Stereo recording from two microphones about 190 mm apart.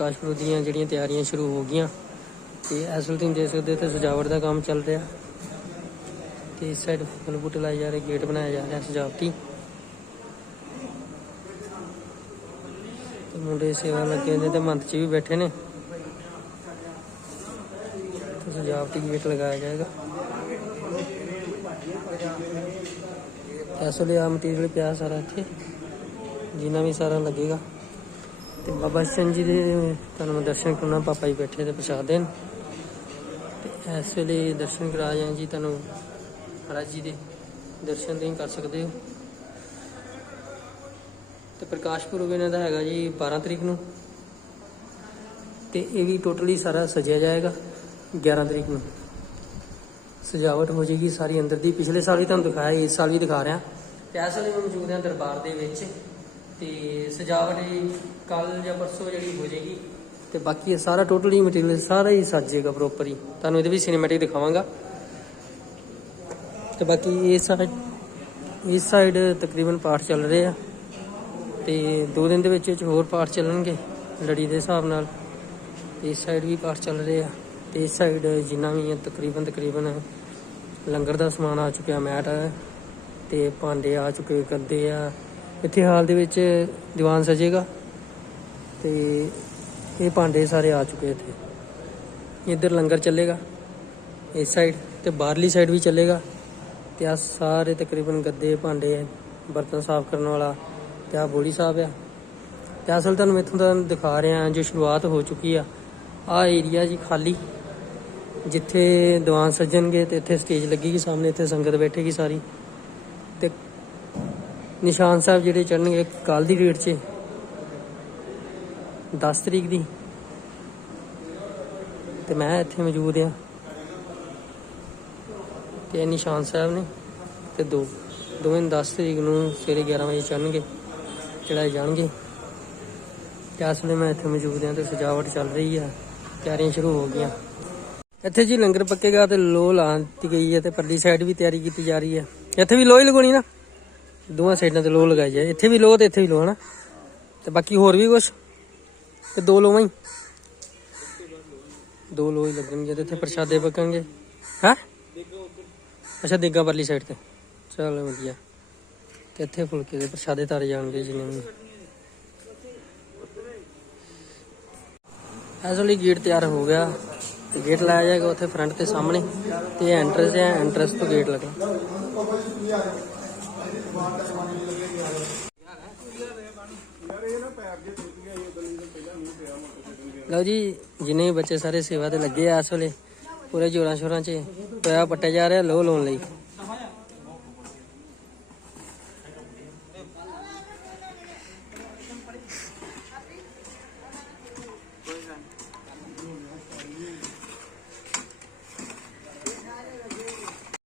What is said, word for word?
ਕਾਸ਼ਪੁਰ ਦੀਆਂ ਜਿਹੜੀਆਂ ਤਿਆਰੀਆਂ ਸ਼ੁਰੂ ਹੋ ਗਈਆਂ ਤੇ ਇਸ ਵੇਲੇ ਤੁਸੀਂ ਦੇਖ ਸਕਦੇ ਤੇ ਸਜਾਵਟ ਦਾ ਕੰਮ ਚੱਲ ਰਿਹਾ ਤੇ ਇਸ ਸਾਈਡ ਫੁੱਲ ਬੂਟੇ ਲਾਏ ਜਾ ਰਹੇ, ਗੇਟ ਬਣਾਇਆ ਜਾ ਰਿਹਾ ਸਜਾਵਟੀ ਤੇ ਮੁੰਡੇ ਸੇਵਾ ਲੱਗੇ ਨੇ ਤੇ ਮੰਤ ਚ ਵੀ ਬੈਠੇ ਨੇ ਤੇ ਸਜਾਵਟੀ ਗੇਟ ਲਗਾਇਆ ਜਾਏਗਾ। ਇਸ ਵੇਲੇ ਆ ਮਟੀਰੀਅਲ ਪਿਆ ਸਾਰਾ ਇੱਥੇ ਜਿੰਨਾ ਵੀ ਸਾਰਾ ਲੱਗੇਗਾ ਤੇ ਬਾਬਾ ਸਿੰਘ ਜੀ ਦੇ ਤੁਹਾਨੂੰ ਮੈਂ ਦਰਸ਼ਨ ਕਰਨਾ, ਪਾਪਾ ਜੀ ਬੈਠੇ ਤੇ ਪ੍ਰਸ਼ਾਦ ਦੇਣ ਤੇ ਇਸ ਵੇਲੇ ਦਰਸ਼ਨ ਕਰਾ ਜਾਏ ਜੀ। ਤੁਹਾਨੂੰ ਮਹਾਰਾਜ ਜੀ ਦੇ ਦਰਸ਼ਨ ਤੁਸੀਂ ਕਰ ਸਕਦੇ ਹੋ ਤੇ ਪ੍ਰਕਾਸ਼ ਪੁਰਬ ਇਹਨਾਂ ਦਾ ਹੈਗਾ ਜੀ ਬਾਰਾਂ ਤਰੀਕ ਨੂੰ ਤੇ ਇਹ ਵੀ ਟੋਟਲੀ ਸਾਰਾ ਸਜਿਆ ਜਾਏਗਾ। ਗਿਆਰਾਂ ਤਰੀਕ ਨੂੰ ਸਜਾਵਟ ਹੋ ਜਾਏਗੀ ਸਾਰੀ ਅੰਦਰ ਦੀ। ਪਿਛਲੇ ਸਾਲ ਵੀ ਤੁਹਾਨੂੰ ਦਿਖਾਇਆ, ਇਸ ਸਾਲ ਵੀ ਦਿਖਾ ਰਿਹਾ। ਇਸ ਵੇਲੇ ਮੈਂ ਮੌਜੂਦ ਹਾਂ ਦਰਬਾਰ ਦੇ ਵਿੱਚ ਤੇ ਸਜਾਵਟ ਕੱਲ ਜਾਂ ਪਰਸੋਂ ਜਿਹੜੀ ਹੋ ਜਾਏਗੀ ਤੇ ਬਾਕੀ ਸਾਰਾ ਟੋਟਲੀ ਮਟੀਰੀਅਲ ਸਾਰਾ ਹੀ ਸੱਜ ਜਾਏਗਾ ਪ੍ਰੋਪਰ ਹੀ। ਤੁਹਾਨੂੰ ਇਹਦੇ ਵੀ ਸਿਨੇਮੈਟਿਕ ਦਿਖਾਵਾਂਗਾ ਤੇ ਬਾਕੀ ਇਸ ਸਾਈਡ ਇਸ ਸਾਈਡ ਤਕਰੀਬਨ ਪਾਠ ਚੱਲ ਰਹੇ ਆ ਤੇ ਦੋ ਦਿਨ ਦੇ ਵਿੱਚ ਵਿੱਚ ਹੋਰ ਪਾਠ ਚੱਲਣਗੇ ਲੜੀ ਦੇ ਹਿਸਾਬ ਨਾਲ। ਇਸ ਸਾਈਡ ਵੀ ਪਾਠ ਚੱਲ ਰਹੇ ਆ ਤੇ ਇਸ ਸਾਈਡ ਜਿੰਨਾ ਵੀ ਤਕਰੀਬਨ ਤਕਰੀਬਨ ਲੰਗਰ ਦਾ ਸਮਾਨ ਆ ਚੁੱਕਿਆ, ਮੈਟ ਤੇ ਭਾਂਡੇ ਆ ਚੁੱਕੇ, ਗੱਦੇ ਆ। ਇੱਥੇ ਹਾਲ ਦੇ ਵਿੱਚ ਦੀਵਾਨ ਸਜੇਗਾ ਤੇ ਇਹ ਭਾਂਡੇ ਸਾਰੇ ਆ ਚੁੱਕੇ ਇੱਥੇ। ਇੱਧਰ ਲੰਗਰ ਚੱਲੇਗਾ ਇਸ ਸਾਈਡ ਤੇ ਬਾਹਰਲੀ ਸਾਈਡ ਵੀ ਚੱਲੇਗਾ ਤੇ ਆ ਸਾਰੇ ਤਕਰੀਬਨ ਗੱਦੇ, ਭਾਂਡੇ, ਬਰਤਨ ਸਾਫ਼ ਕਰਨ ਵਾਲਾ ਤੇ ਆ ਬੋਲੀ ਸਾਹਿਬ ਆ ਤੇ ਅਸਲ ਤੁਹਾਨੂੰ ਇੱਥੋਂ ਦਾ ਦਿਖਾ ਰਿਹਾ ਜੋ ਸ਼ੁਰੂਆਤ ਹੋ ਚੁੱਕੀ ਆ। ਆਹ ਏਰੀਆ ਜੀ ਖਾਲੀ ਜਿੱਥੇ ਦੀਵਾਨ ਸੱਜਣਗੇ ਤੇ ਇੱਥੇ ਸਟੇਜ ਲੱਗੇਗੀ ਸਾਹਮਣੇ, ਇੱਥੇ ਸੰਗਤ ਬੈਠੇਗੀ ਸਾਰੀ ਤੇ ਨਿਸ਼ਾਨ ਸਾਹਿਬ ਜਿਹੜੇ ਚੜ੍ਹਨਗੇ ਕੱਲ੍ਹ ਦੀ ਡੇਟ 'ਚ ਦਸ ਤਰੀਕ ਦੀ ਤੇ ਮੈਂ ਇੱਥੇ ਮੌਜੂਦ ਹਾਂ ਤੇ ਨਿਸ਼ਾਨ ਸਾਹਿਬ ਨੇ ਤੇ ਦੋ ਦੋਵੇਂ ਦਸ ਤਰੀਕ ਨੂੰ ਸਵੇਰੇ ਗਿਆਰਾਂ ਵਜੇ ਚੜ੍ਹਨਗੇ, ਚੜ੍ਹਾਏ ਜਾਣਗੇ ਤੇ ਇਸ ਵੇਲੇ ਮੈਂ ਇੱਥੇ ਮੌਜੂਦ ਹਾਂ ਤੇ ਸਜਾਵਟ ਚੱਲ ਰਹੀ ਆ, ਤਿਆਰੀਆਂ ਸ਼ੁਰੂ ਹੋ ਗਈਆਂ। ਇੱਥੇ ਜੀ ਲੰਗਰ ਪੱਕੇਗਾ ਤੇ ਲੋਹ ਲਾ ਦਿੱਤੀ ਗਈ ਹੈ ਤੇ ਪਰਲੀ ਸਾਈਡ ਵੀ ਤਿਆਰੀ ਕੀਤੀ ਜਾ ਰਹੀ ਹੈ। ਇੱਥੇ ਵੀ ਲੋਹ ਹੀ ਲਗਾਉਣੀ ਨਾ, ਦੋਵਾਂ ਸਾਈਡਾਂ ਤੇ ਲੋਹ ਲਗਾਈ ਜਾਏ, ਇੱਥੇ ਵੀ ਲੋਹ ਤੇ ਇੱਥੇ ਵੀ ਲੋਹ ਨਾ ਤੇ ਬਾਕੀ ਹੋਰ ਵੀ ਕੁਛ ਤੇ ਦੋ ਲੋਹਾਂ ਹੀ ਦੋ ਲੋਹ ਹੀ ਲੱਗਣਗੇ ਤੇ ਇੱਥੇ ਪ੍ਰਸ਼ਾਦੇ ਪੱਕਣਗੇ। ਹੈਂ ਅੱਛਾ ਦੇਗਾ ਪਰਲੀ ਸਾਈਡ ਤੇ, ਚਲੋ ਵਧੀਆ। ਤੇ ਇੱਥੇ ਫੁਲਕੇ ਦੇ ਪ੍ਰਸ਼ਾਦੇ ਤਾਰੇ ਜਾਣਗੇ ਜਿੰਨੇ ਵੀ। ਇਸ ਵੇਲੇ ਗੇਟ ਤਿਆਰ ਹੋ ਗਿਆ ਤੇ ਗੇਟ ਲਾਇਆ ਜਾਏਗਾ ਉੱਥੇ ਫਰੰਟ ਤੇ ਸਾਹਮਣੇ ਤੇ ਐਂਟਰੈਂਸ ਹੈ, ਐਂਟਰੈਂਸ ਤੋਂ ਗੇਟ ਲੱਗਣਾ। ਲਓ ਜੀ ਜਿੰਨੇ ਵੀ ਬੱਚੇ ਸਾਰੇ ਸੇਵਾ ਤੇ ਲੱਗੇ ਆ ਇਸ ਵੇਲੇ ਪੂਰੇ ਜੋਰਾਂ ਸ਼ੋਰਾਂ 'ਚ ਟੋਇਆ ਪੱਟਿਆ ਜਾ ਰਿਹਾ ਲੋਹ ਲਾਉਣ ਲਈ।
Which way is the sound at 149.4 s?
20° left (ahead or behind).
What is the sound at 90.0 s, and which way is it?
Speech, 10° left (ahead or behind).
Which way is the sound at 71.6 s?
10° left (ahead or behind).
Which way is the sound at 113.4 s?
15° left (ahead or behind).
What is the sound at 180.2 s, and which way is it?
A man's voice, 5° left (ahead or behind).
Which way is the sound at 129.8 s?
15° right (ahead or behind).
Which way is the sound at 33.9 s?
10° left (ahead or behind).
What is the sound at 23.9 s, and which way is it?
A man's voice, 20° left (ahead or behind).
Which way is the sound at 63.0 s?
Centre (ahead or behind).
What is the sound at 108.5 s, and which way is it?
Speech, 15° left (ahead or behind).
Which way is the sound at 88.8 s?
15° left (ahead or behind).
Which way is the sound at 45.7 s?
10° left (ahead or behind).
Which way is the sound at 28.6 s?
10° left (ahead or behind).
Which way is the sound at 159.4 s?
Centre (ahead or behind).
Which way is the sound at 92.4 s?
5° left (ahead or behind).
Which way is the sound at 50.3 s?
15° left (ahead or behind).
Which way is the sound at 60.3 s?
15° left (ahead or behind).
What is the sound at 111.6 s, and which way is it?
Speech, centre (ahead or behind).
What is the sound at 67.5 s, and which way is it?
Speech, 20° left (ahead or behind).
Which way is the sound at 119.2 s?
10° left (ahead or behind).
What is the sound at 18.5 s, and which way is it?
Speech, 10° left (ahead or behind).